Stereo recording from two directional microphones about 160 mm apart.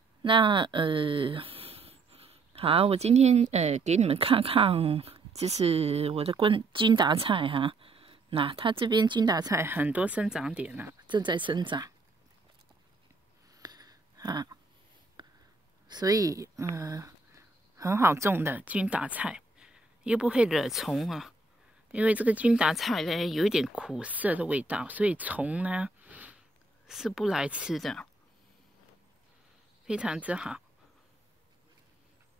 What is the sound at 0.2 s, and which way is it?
Speech, 30° right (ahead or behind).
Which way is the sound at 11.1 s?
30° right (ahead or behind).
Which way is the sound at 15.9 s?
25° right (ahead or behind).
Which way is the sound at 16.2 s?
20° right (ahead or behind).